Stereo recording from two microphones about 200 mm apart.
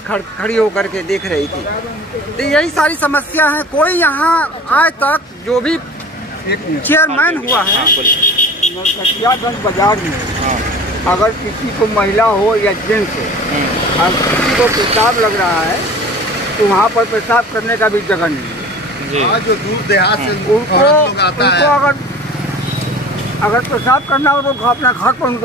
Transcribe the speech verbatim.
खड़ी होकर के देख रही थी। तो यही सारी समस्या है। कोई यहाँ आज तक जो भी चेयरमैन हुआ है नरकटियागंज बाजार में, अगर किसी को महिला हो या जेंट्स हो, अगर किसी को पेशाब लग रहा है तो वहाँ पर पेशाब करने का भी जगह नहीं है। जो दूर देहात से उनको, उनको अगर अगर पेशाब करना हो तो अपना घर पर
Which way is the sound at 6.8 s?
10° left (ahead or behind).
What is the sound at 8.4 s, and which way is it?
Vehicle, 40° left (ahead or behind).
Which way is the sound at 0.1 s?
5° left (ahead or behind).